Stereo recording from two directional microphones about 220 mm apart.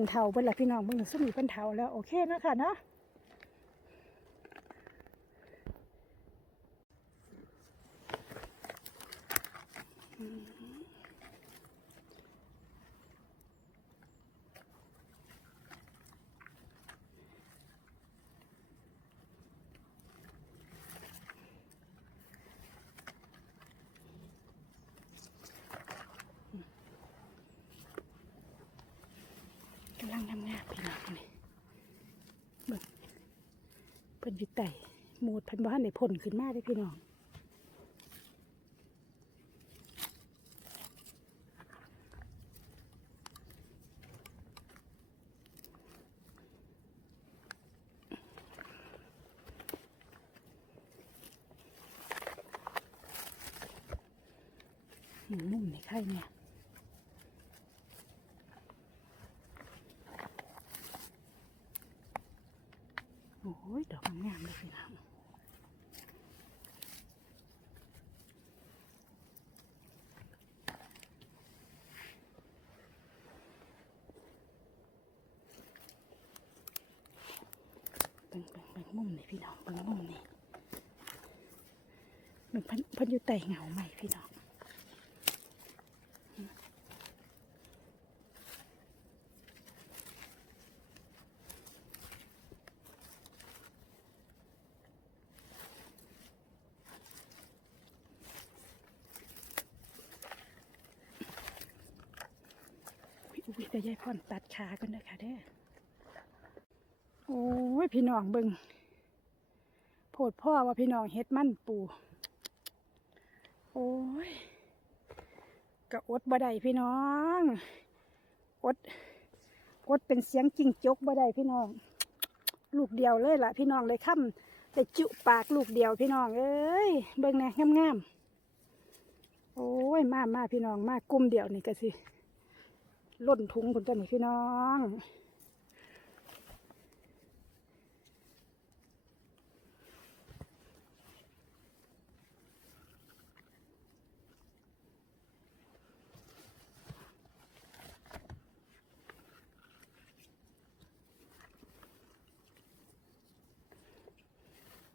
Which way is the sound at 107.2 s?
5° right (ahead or behind).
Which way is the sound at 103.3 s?
5° left (ahead or behind).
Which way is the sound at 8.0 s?
10° left (ahead or behind).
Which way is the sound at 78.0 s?
10° left (ahead or behind).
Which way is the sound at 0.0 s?
15° left (ahead or behind).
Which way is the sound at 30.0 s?
5° left (ahead or behind).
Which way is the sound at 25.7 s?
5° left (ahead or behind).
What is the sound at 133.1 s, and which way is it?
Speech, 20° left (ahead or behind).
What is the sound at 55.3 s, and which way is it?
Speech, 10° right (ahead or behind).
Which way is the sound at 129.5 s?
10° left (ahead or behind).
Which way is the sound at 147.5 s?
Centre (ahead or behind).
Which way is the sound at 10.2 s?
15° left (ahead or behind).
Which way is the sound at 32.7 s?
Centre (ahead or behind).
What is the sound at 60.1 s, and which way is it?
Biting, 5° right (ahead or behind).